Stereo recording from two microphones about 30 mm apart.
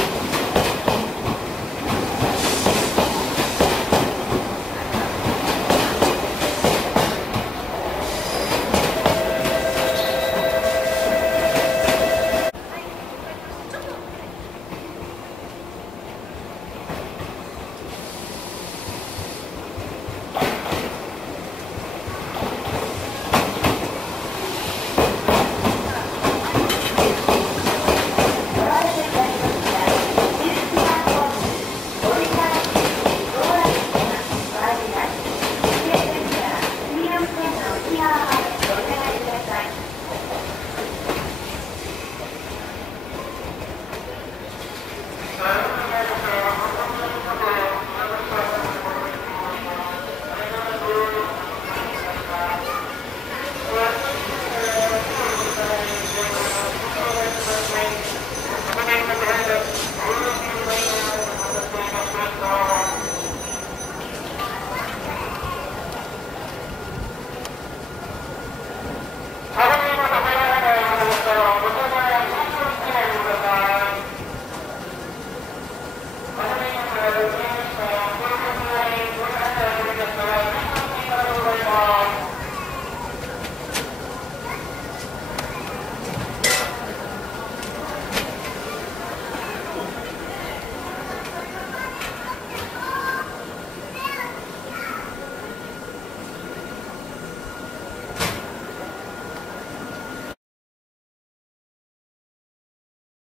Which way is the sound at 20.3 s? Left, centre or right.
Centre.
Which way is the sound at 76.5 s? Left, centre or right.
Left.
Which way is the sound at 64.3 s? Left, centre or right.
Centre.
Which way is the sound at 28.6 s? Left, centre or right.
Centre.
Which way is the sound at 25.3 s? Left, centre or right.
Centre.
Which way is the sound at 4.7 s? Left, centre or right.
Centre.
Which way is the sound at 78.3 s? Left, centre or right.
Left.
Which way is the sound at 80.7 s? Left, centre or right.
Centre.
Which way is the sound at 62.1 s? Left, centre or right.
Centre.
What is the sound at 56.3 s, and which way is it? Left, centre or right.
Vehicle, centre.